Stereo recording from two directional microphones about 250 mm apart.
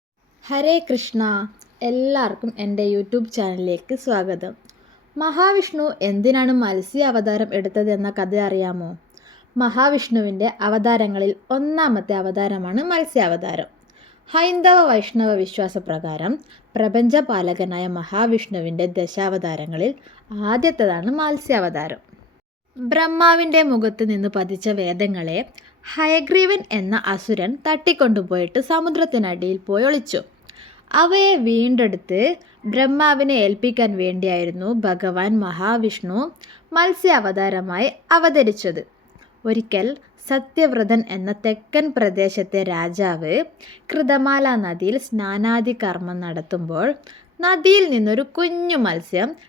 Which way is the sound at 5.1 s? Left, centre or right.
Centre.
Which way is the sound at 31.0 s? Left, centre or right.
Right.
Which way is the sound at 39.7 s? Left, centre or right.
Centre.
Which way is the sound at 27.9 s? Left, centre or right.
Right.